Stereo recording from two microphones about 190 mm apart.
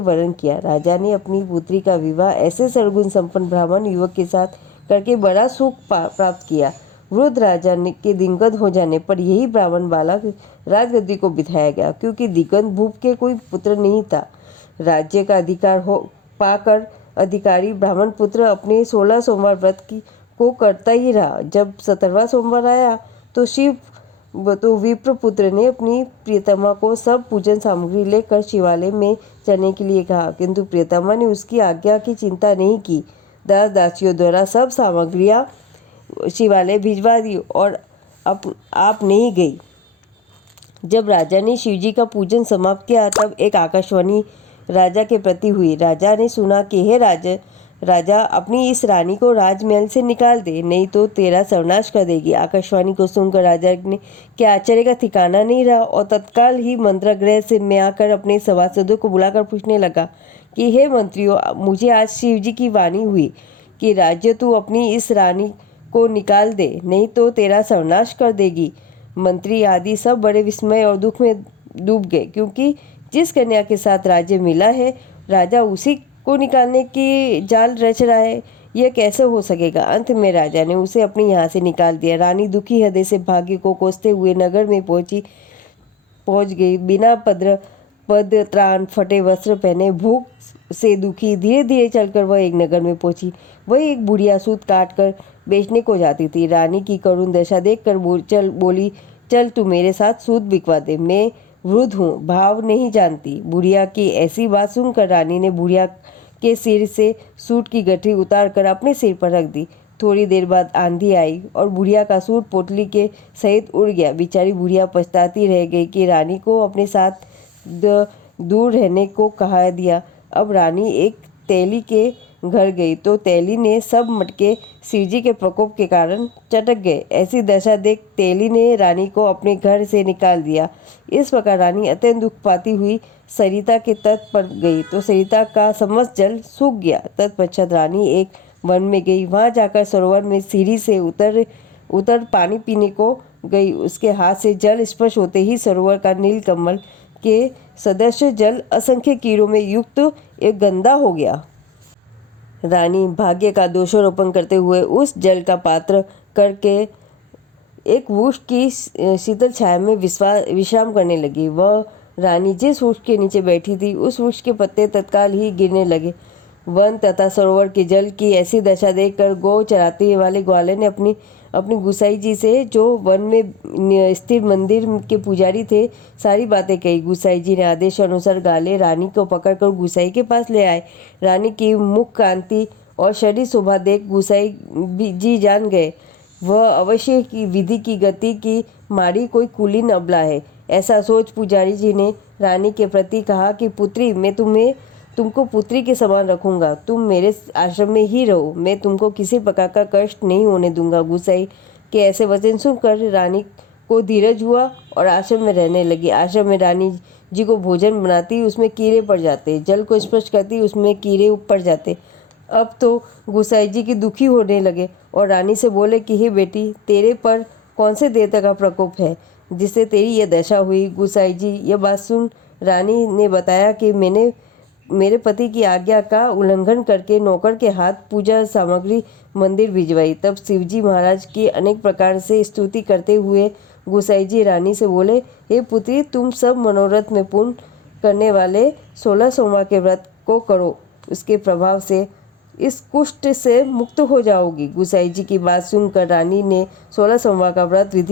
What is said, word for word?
वर्ण किया। राजा ने अपनी पुत्री का विवाह ऐसे सर्वगुण संपन्न ब्राह्मण युवक के साथ करके बड़ा सुख प्राप्त किया। वृद्ध राजा के दिवंगत हो जाने पर यही ब्राह्मण बालक राजगद्दी को बिठाया गया, क्योंकि दिगंत भूप के कोई पुत्र नहीं था। राज्य का अधिकार हो पाकर अधिकारी ब्राह्मण पुत्र अपने सोलह सोमवार व्रत की को करता ही रहा। जब सत्रहवां सोमवार आया तो शिव तो विप्र पुत्र ने अपनी प्रियतमा को सब पूजन सामग्री लेकर शिवालय में जाने के लिए कहा, किंतु प्रियतमा ने उसकी आज्ञा की चिंता नहीं की। दास दासियों द्वारा सब सामग्रियाँ शिवालय भिजवा दी और अप, आप नहीं गई। जब राजा ने शिवजी का पूजन समाप्त किया तब एक आकाशवाणी राजा के प्रति हुई। राजा ने सुना कि हे राजा राजा अपनी इस रानी को राजमहल से निकाल दे, नहीं तो तेरा सर्वनाश कर देगी। आकाशवाणी को सुनकर राजा ने के आश्चर्य का ठिकाना नहीं रहा और तत्काल ही मंत्रगृह से में आकर अपने सभासदों को बुलाकर पूछने लगा कि हे मंत्रियों, मुझे आज शिवजी की वाणी हुई कि राज्य तू अपनी इस रानी को निकाल दे, नहीं तो तेरा सर्वनाश कर देगी। मंत्री आदि सब बड़े विस्मय और दुख में डूब गए, क्योंकि जिस कन्या के साथ राज्य मिला है राजा उसी को निकालने की जाल रच रहा है। यह कैसे हो सकेगा। अंत में राजा ने उसे अपने यहाँ से निकाल दिया। रानी दुखी हृदय से भाग्य को कोसते हुए नगर में पहुंची पहुंच गई। बिना पद्र पद त्राण फटे वस्त्र पहने भूख से दुखी धीरे धीरे चलकर वह एक नगर में पहुंची। वह एक बुढ़िया सूत काट कर बेचने को जाती थी। रानी की करुण दशा देखकर बोल चल बोली चल तू मेरे साथ सूत बिकवा दे, मैं वृद्ध हूँ, भाव नहीं जानती। बुढ़िया की ऐसी बात सुनकर रानी ने बुढ़िया के सिर से सूट की गठरी उतारकर अपने सिर पर रख दी। थोड़ी देर बाद आंधी आई और बुढ़िया का सूट पोटली के सहित उड़ गया। बेचारी बुढ़िया पछताती रह गई कि रानी को अपने साथ दूर रहने को कहा दिया। अब रानी एक तैली के घर गई तो तैली ने सब मटके शिवजी के प्रकोप के कारण चटक गए। ऐसी दशा देख तैली ने रानी को अपने घर से निकाल दिया। इस प्रकार रानी अत्यंत दुख पाती हुई सरिता के तट पर गई तो सरिता का समस्त जल सूख गया। तत्पश्चात रानी एक वन में गई। वहां जाकर सरोवर में सीढ़ी से उतर उतर पानी पीने को गई। उसके हाथ से जल स्पर्श होते ही सरोवर का नील कमल के सदस्य जल असंख्य कीड़ों में युक्त एक गंदा हो गया। रानी भाग्य का दोषारोपण करते हुए उस जल का पात्र करके एक वृक्ष की शीतल छाया में विश्राम करने लगी। वह रानी जिस वृक्ष के नीचे बैठी थी उस वृक्ष के पत्ते तत्काल ही गिरने लगे। वन तथा सरोवर के जल की ऐसी दशा देखकर गौ चराते वाले ग्वाले ने अपनी अपनी गुसाई जी से, जो वन में स्थिर मंदिर के पुजारी थे, सारी बातें कही। गुसाई जी ने आदेश अनुसार गाले रानी को पकड़कर गुसाई के पास ले आए। रानी की मुख कांति और शरीर शोभा देख गुसाई जी जान गए वह अवश्य की विधि की गति की मारी कोई कुलीन अबला है। ऐसा सोच पुजारी जी ने रानी के प्रति कहा कि पुत्री, मैं तुम्हें तुमको पुत्री के समान रखूंगा, तुम मेरे आश्रम में ही रहो, मैं तुमको किसी प्रकार का कष्ट नहीं होने दूंगा। गुसाई के ऐसे वचन सुनकर रानी को धीरज हुआ और आश्रम में रहने लगी। आश्रम में रानी जी को भोजन बनाती उसमें कीड़े पड़ जाते, जल को स्पर्श करती उसमें कीड़े पड़ जाते। अब तो गुसाई जी की दुखी होने लगे और रानी से बोले कि हे बेटी, तेरे पर कौन से देवता का प्रकोप है जिससे तेरी यह दशा हुई। गुसाई जी यह बात सुन रानी ने बताया कि मैंने मेरे पति की आज्ञा का उल्लंघन करके नौकर के हाथ पूजा सामग्री मंदिर भिजवाई। तब शिवजी महाराज की अनेक प्रकार से स्तुति करते हुए गुसाई जी रानी से बोले, हे पुत्री, तुम सब मनोरथ में पूर्ण करने वाले सोलह सोमवार के व्रत को करो, उसके प्रभाव से इस कुष्ठ से मुक्त हो जाओगी। गुसाई जी की बात सुनकर रानी ने सोलह सोमवार का व्रत विधि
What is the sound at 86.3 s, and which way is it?
A woman's voice, 45° left (ahead or behind).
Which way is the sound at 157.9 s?
40° left (ahead or behind).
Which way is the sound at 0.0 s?
40° left (ahead or behind).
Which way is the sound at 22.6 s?
45° left (ahead or behind).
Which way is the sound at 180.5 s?
50° left (ahead or behind).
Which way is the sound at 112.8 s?
45° left (ahead or behind).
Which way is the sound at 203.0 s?
50° left (ahead or behind).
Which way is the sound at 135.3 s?
45° left (ahead or behind).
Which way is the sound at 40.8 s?
40° left (ahead or behind).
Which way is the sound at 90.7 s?
45° left (ahead or behind).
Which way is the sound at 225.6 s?
50° left (ahead or behind).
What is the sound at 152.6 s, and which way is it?
Speech, 40° left (ahead or behind).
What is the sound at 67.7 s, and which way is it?
A woman's voice, 45° left (ahead or behind).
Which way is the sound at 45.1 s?
35° left (ahead or behind).